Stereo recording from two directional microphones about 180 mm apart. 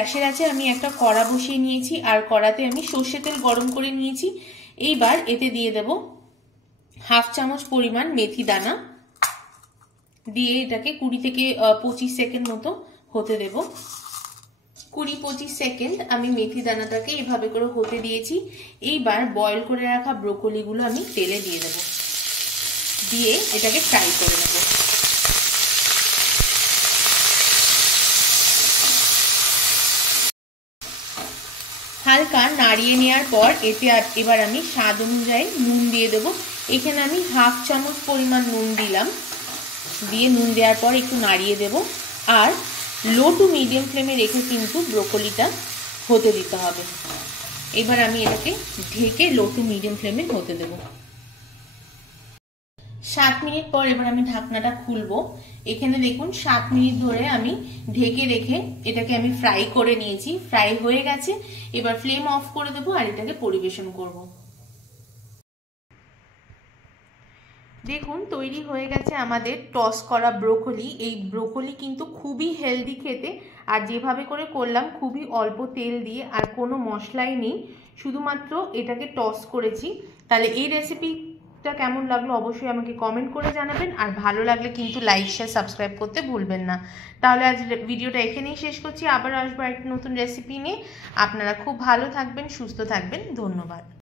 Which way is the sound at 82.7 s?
Centre (ahead or behind).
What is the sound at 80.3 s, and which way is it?
A woman's voice, 25° right (ahead or behind).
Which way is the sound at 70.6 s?
20° right (ahead or behind).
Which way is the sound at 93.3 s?
25° left (ahead or behind).